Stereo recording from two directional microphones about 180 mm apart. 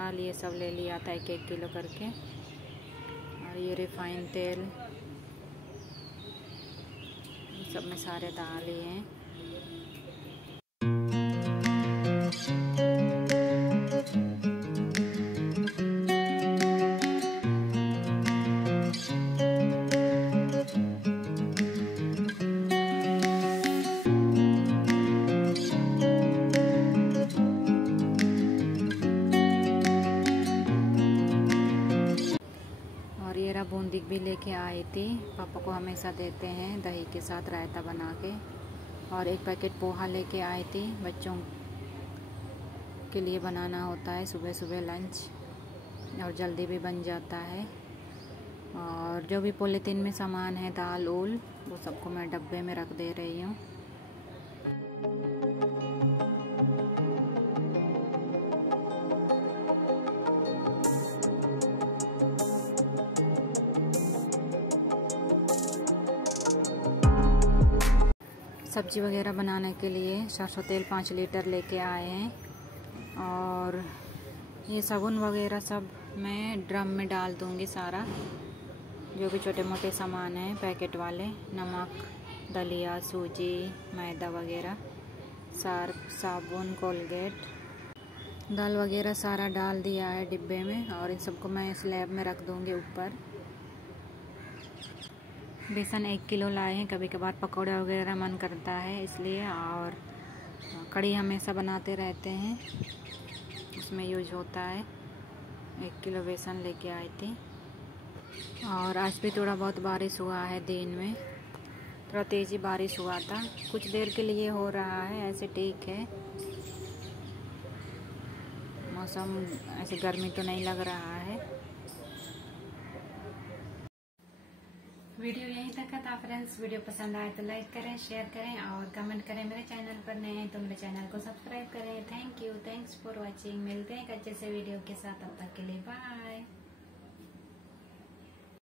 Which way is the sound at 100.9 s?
10° left (ahead or behind).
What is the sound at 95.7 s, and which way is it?
A woman's voice, 10° left (ahead or behind).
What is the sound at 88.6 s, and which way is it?
Speech, 20° left (ahead or behind).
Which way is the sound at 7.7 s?
10° left (ahead or behind).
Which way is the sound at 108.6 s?
15° left (ahead or behind).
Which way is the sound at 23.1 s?
Centre (ahead or behind).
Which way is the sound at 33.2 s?
15° left (ahead or behind).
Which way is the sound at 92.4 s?
15° left (ahead or behind).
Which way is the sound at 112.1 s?
5° left (ahead or behind).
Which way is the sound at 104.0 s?
10° left (ahead or behind).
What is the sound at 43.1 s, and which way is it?
Speech, 15° left (ahead or behind).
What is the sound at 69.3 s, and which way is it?
A woman's voice, 15° left (ahead or behind).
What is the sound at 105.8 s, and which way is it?
A woman's voice, 10° left (ahead or behind).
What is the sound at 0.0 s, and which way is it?
Speech, 10° left (ahead or behind).